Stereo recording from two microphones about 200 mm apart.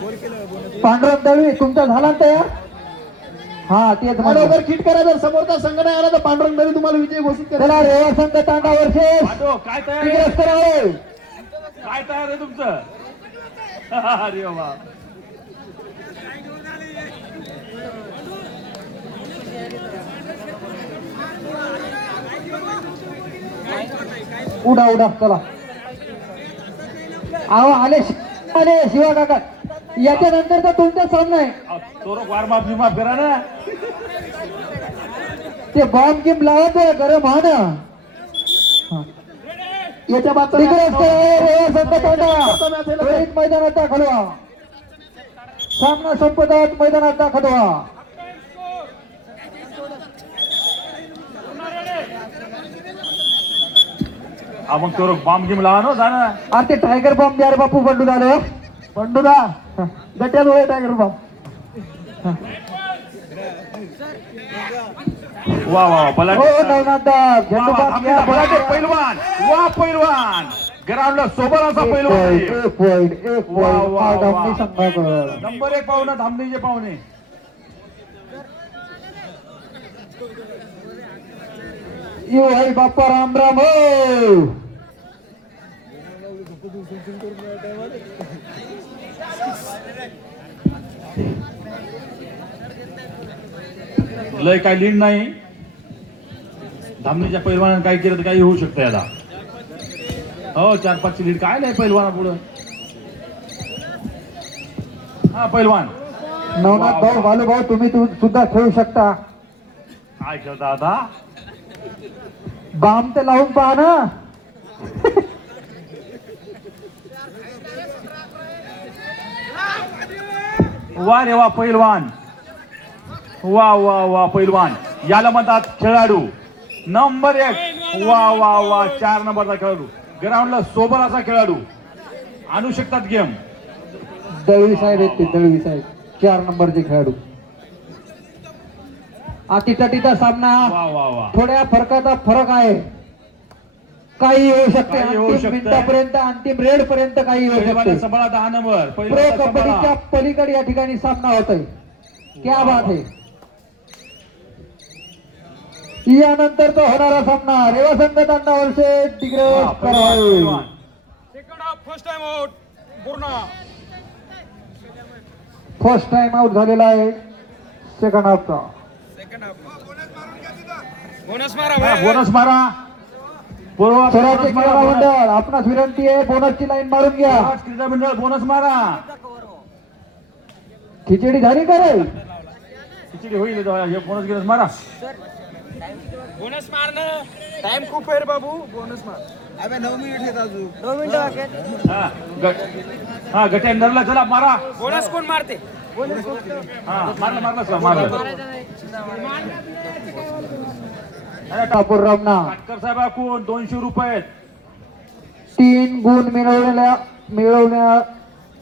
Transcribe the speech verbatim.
पांडुरंग दळवी तुमचा झाला तयार? हा तेच बरोबर. किट करा. जर समोरचा संघ नाही आला तर पांडुरंग दळवी तुम्हाला विजय घोषित करा. चला रेवा संघ तांडा वर्षे काय तयार आहे? काय तयार आहे तुमचं? अरे वा उडा उडा. चला आहो आले आले शिवा काका. याच्यानंतरचा तुमचा सामना आहे. तोरो वार माफ माफ करा ना. ते बॉम्ब गिम लावत गरम हा ना. याच्या बाबतीत मैदानात दाखल व्हा. सामना संपतात मैदानात दाखल व्हा. मग तो बॉम्ब गिम लावा ना जाणं. अरे ते टायगर बॉम्ब द्या रे बापू. बंडू झालं बंडू दा गट्यात होय टायगर बॉम्ब. वा वा पैलवान. वा पैलवान ग्राउंडला सोबत असा पैलवान. नंबर एक पाहुणा धामणीचे पाहुणे. यो है बाप्पा राम राम हो. लय काय लीड नाही. धामणीच्या पैलवानानं काय केलं तर काही होऊ शकतं याला. हो चार पाच ची लीड काय नाही पैलवाना पुढं. हा पैलवान नवनाथ भाऊ बालू भाऊ तुम्ही सुद्धा खेळू शकता. काय खेळता आता? बाम ते लावून पहा ना. वा रे वा पैलवान. वा वा वा पैलवान. याला म्हणतात खेळाडू नंबर एक. वा वा वा चार नंबरचा खेळाडू. ग्राउंडला सोबत असा खेळाडू आणू शकतात गेम. दळवी साहेब आहेत ते. दळवी साहेब चार नंबरचे खेळाडू. अतितटीचा सामना. वा वा वा थोड्या फरकाचा फरक आहे. काही होऊ शकते. अंतिम मिनिटापर्यंत अंतिम रेड पर्यंत काही होऊ शकते. दहा नंबर प्रो कबड्डीच्या पलीकडे या ठिकाणी सामना होतोय. क्या बात आहे. यानंतरचा होणारा सामना रेवा संघ तांडा वर्षे डिग्रेस करावे. फर्स्ट टाइम आउट पूर्ण. फर्स्ट टाइम आउट झालेला आहे सेकंड हाफचा. बोनस मारा बोनस मारा. क्रीडा मंडळ आपणास विनंती आहे बोनसची लाईन मारून घ्या. क्रीडा मंडळ बोनस मारा. खिचडी झाली का रे? खिचडी होईल. बोनस गिनस मारा. बोनस मारणं टाइम खूप आहे रे बाबू. बोनस मार. अबे नऊ मिनिट आहेत अजून. नऊ मिनिट बाकी. हा हा गटेंडरला चला मारा. बोनस कोण मारते? हा मारला मारला सर मारला. अरे ठाकूर रामना काटकर साहेब कोण दोनशे रुपये तीन गुण मिळवलेल्या मिळवल्या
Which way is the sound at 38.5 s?
25° left (ahead or behind).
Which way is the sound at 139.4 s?
35° right (ahead or behind).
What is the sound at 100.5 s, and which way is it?
A man's voice, 35° right (ahead or behind).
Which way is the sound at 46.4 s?
20° right (ahead or behind).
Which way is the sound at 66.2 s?
10° right (ahead or behind).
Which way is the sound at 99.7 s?
45° left (ahead or behind).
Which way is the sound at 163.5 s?
65° right (ahead or behind).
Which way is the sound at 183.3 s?
30° right (ahead or behind).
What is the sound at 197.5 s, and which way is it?
Speech, 20° right (ahead or behind).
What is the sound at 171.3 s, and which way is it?
Speech, 60° left (ahead or behind).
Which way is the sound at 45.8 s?
25° right (ahead or behind).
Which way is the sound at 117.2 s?
50° right (ahead or behind).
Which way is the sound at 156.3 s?
30° right (ahead or behind).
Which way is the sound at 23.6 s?
60° left (ahead or behind).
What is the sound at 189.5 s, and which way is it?
A man's voice, 50° left (ahead or behind).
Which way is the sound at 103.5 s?
45° left (ahead or behind).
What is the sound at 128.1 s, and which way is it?
A man's voice, 15° right (ahead or behind).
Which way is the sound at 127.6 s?
40° left (ahead or behind).